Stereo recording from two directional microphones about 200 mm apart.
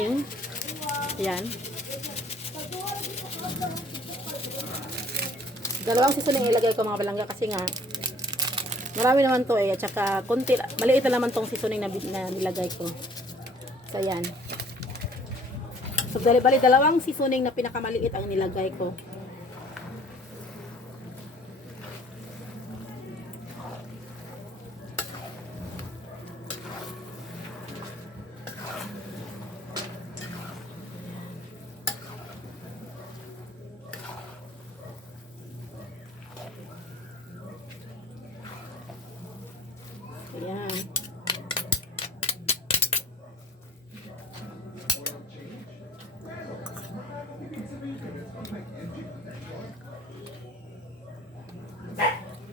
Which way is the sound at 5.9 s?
20° right (ahead or behind).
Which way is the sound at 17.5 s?
40° left (ahead or behind).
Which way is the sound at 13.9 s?
20° right (ahead or behind).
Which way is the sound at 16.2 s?
35° left (ahead or behind).